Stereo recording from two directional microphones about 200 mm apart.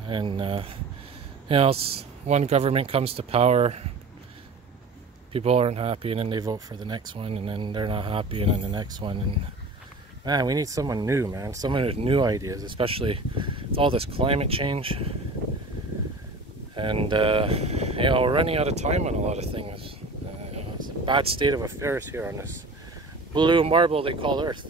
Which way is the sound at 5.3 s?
30° right (ahead or behind).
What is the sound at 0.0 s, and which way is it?
Speech, 25° right (ahead or behind).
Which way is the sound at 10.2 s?
20° right (ahead or behind).